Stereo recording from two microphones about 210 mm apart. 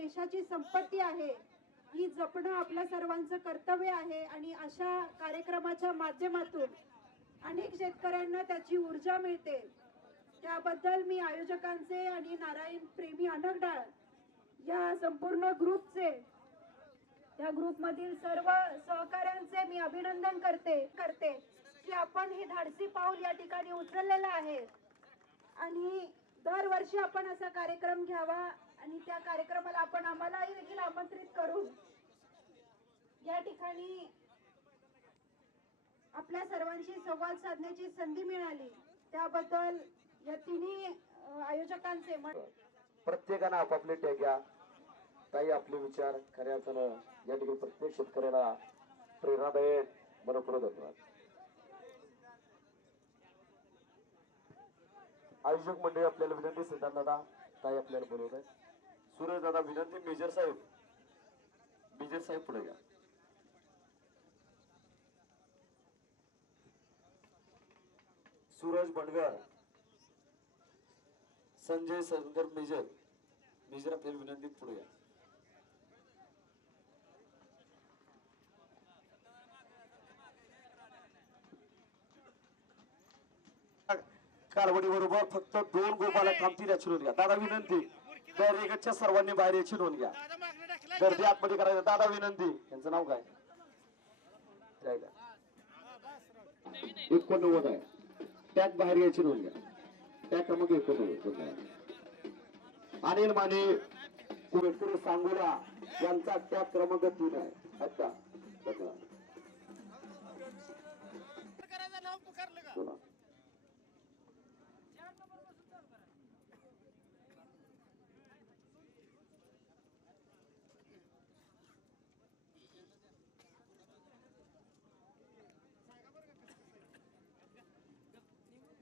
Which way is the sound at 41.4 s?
10° right (ahead or behind).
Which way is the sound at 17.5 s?
25° right (ahead or behind).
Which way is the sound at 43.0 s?
5° right (ahead or behind).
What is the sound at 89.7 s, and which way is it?
Speech, 20° right (ahead or behind).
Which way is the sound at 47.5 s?
25° right (ahead or behind).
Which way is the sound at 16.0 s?
5° right (ahead or behind).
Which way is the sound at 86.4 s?
30° right (ahead or behind).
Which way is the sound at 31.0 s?
25° right (ahead or behind).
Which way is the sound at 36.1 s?
20° right (ahead or behind).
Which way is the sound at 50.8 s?
5° right (ahead or behind).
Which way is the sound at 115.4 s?
15° right (ahead or behind).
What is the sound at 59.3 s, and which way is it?
A man's voice, 5° right (ahead or behind).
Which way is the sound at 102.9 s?
5° right (ahead or behind).